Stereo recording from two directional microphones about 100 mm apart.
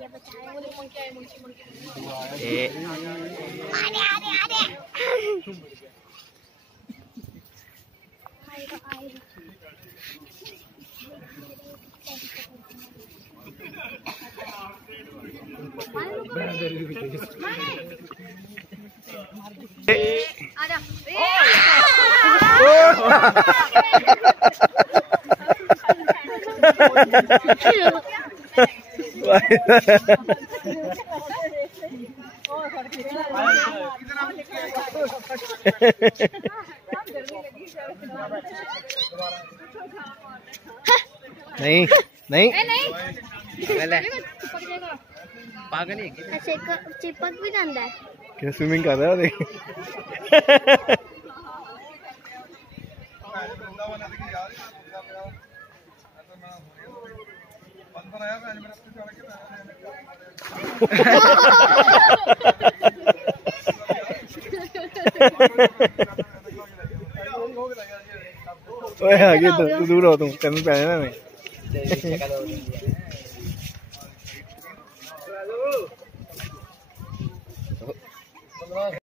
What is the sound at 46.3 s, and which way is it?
Speech, 35° right (ahead or behind).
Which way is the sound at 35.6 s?
25° left (ahead or behind).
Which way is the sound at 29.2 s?
20° left (ahead or behind).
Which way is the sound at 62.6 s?
20° left (ahead or behind).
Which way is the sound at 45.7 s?
5° left (ahead or behind).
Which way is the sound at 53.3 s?
30° left (ahead or behind).